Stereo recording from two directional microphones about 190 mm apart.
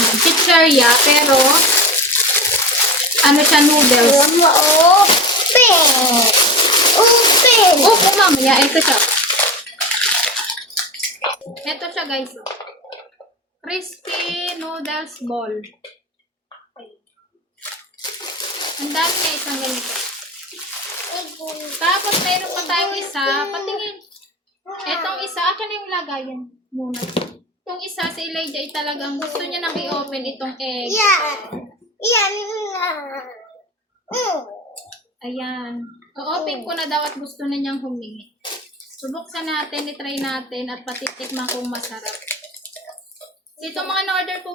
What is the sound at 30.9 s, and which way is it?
A child's voice, 10° left (ahead or behind).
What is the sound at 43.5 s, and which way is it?
Speech, centre (ahead or behind).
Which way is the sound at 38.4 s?
25° left (ahead or behind).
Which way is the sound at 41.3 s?
10° left (ahead or behind).